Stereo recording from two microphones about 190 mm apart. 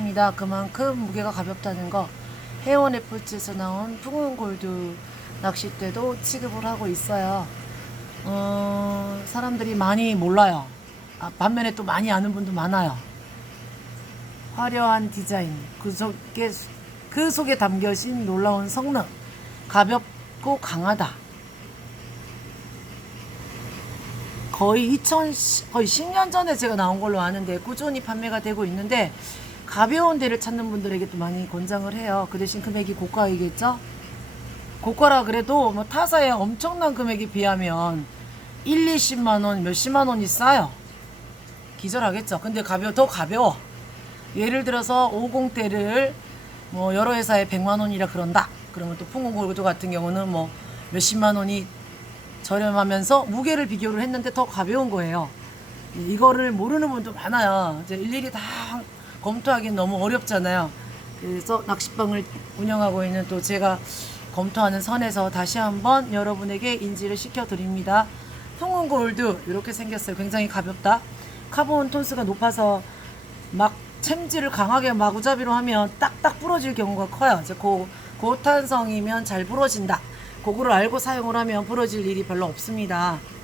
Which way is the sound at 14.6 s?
10° left (ahead or behind).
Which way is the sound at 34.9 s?
10° left (ahead or behind).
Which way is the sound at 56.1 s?
15° left (ahead or behind).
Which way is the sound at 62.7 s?
Centre (ahead or behind).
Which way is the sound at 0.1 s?
5° left (ahead or behind).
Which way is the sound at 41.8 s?
Centre (ahead or behind).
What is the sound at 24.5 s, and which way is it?
A woman's voice, 10° left (ahead or behind).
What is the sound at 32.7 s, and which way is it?
Speech, 25° left (ahead or behind).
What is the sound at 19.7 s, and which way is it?
Speech, 5° left (ahead or behind).